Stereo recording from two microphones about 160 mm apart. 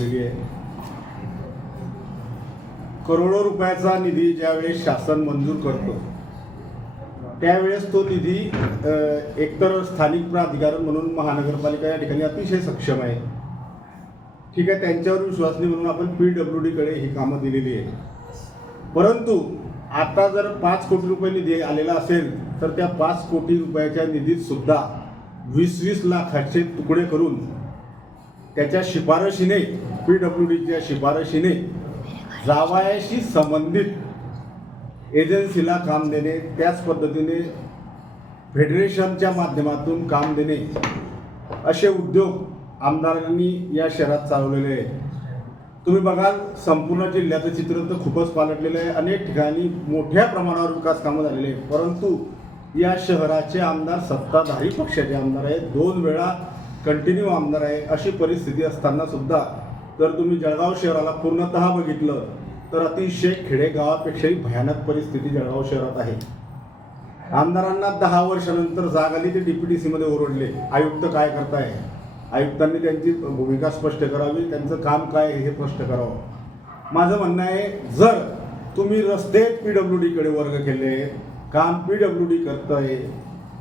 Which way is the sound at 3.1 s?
15° left (ahead or behind).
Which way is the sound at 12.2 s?
15° left (ahead or behind).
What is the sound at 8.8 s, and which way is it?
A man's voice, 15° left (ahead or behind).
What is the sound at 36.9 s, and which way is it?
A man's voice, 15° left (ahead or behind).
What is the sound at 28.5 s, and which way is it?
A man's voice, 15° left (ahead or behind).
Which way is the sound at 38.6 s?
15° left (ahead or behind).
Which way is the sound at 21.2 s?
20° left (ahead or behind).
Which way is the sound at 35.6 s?
20° left (ahead or behind).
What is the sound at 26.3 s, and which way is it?
A man's voice, 15° left (ahead or behind).